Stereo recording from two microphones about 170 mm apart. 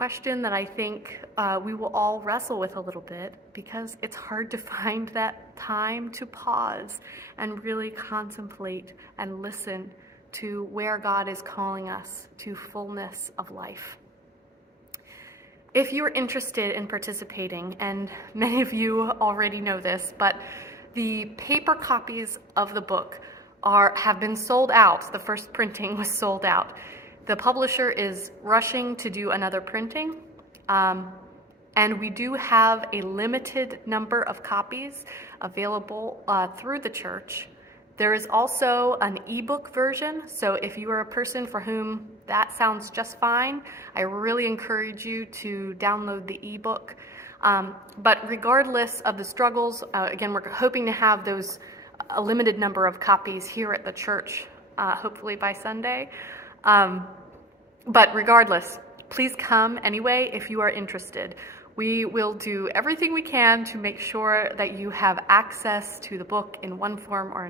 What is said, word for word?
question that I think uh, we will all wrestle with a little bit, because it's hard to find that time to pause and really contemplate and listen to where God is calling us to fullness of life. If you're interested in participating, and many of you already know this, but the paper copies of the book are have been sold out. The first printing was sold out. The publisher is rushing to do another printing, um, and we do have a limited number of copies available uh, through the church. There is also an ebook version, so if you are a person for whom that sounds just fine, I really encourage you to download the ebook. Um, but regardless of the struggles, uh, again, we're hoping to have those a limited number of copies here at the church, uh, hopefully by Sunday. Um, but regardless, please come anyway if you are interested. We will do everything we can to make sure that you have access to the book in one form or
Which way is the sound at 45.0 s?
15° right (ahead or behind).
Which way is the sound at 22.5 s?
20° right (ahead or behind).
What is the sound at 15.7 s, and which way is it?
A woman's voice, 15° right (ahead or behind).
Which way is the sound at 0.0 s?
15° right (ahead or behind).